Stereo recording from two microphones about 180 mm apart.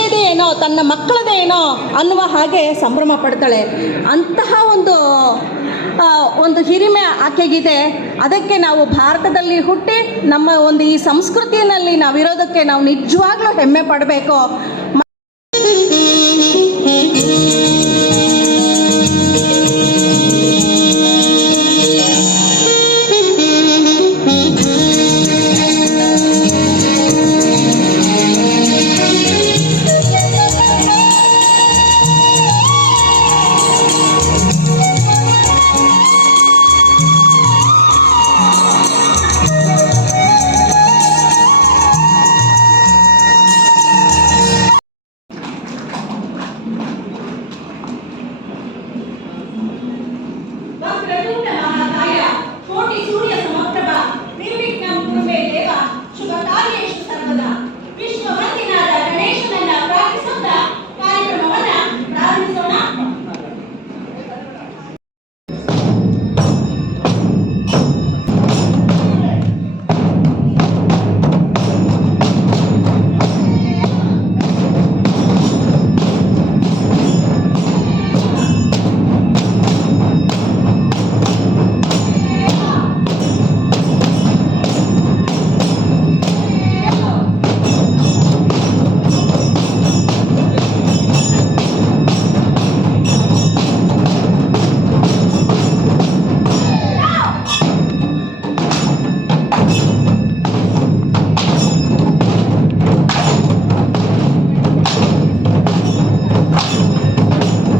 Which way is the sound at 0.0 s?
30° left (ahead or behind).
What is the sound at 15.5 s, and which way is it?
Music, 50° left (ahead or behind).